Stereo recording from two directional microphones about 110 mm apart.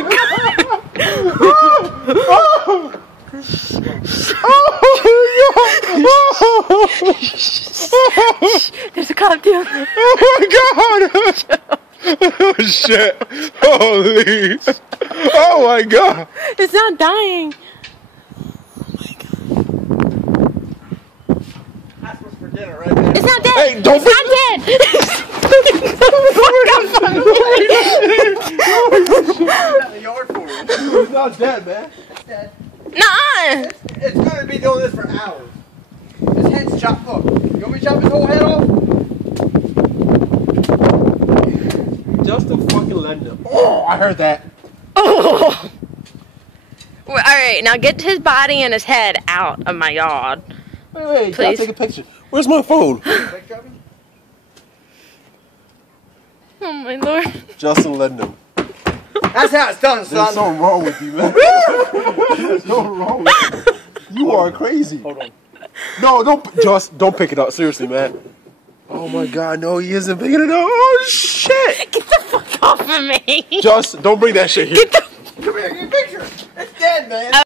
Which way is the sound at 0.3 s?
10° right (ahead or behind).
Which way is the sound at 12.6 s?
40° left (ahead or behind).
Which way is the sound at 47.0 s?
10° right (ahead or behind).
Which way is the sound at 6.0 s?
55° left (ahead or behind).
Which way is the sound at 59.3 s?
5° left (ahead or behind).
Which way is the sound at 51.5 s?
50° left (ahead or behind).